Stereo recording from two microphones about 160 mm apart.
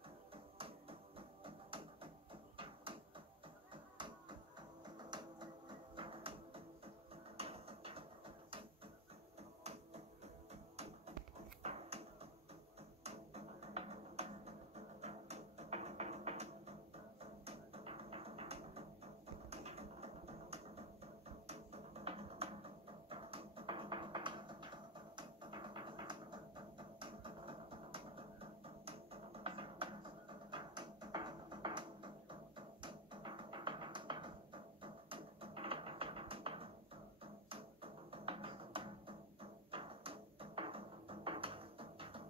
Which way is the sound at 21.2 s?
40° right (ahead or behind).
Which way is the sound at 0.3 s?
35° right (ahead or behind).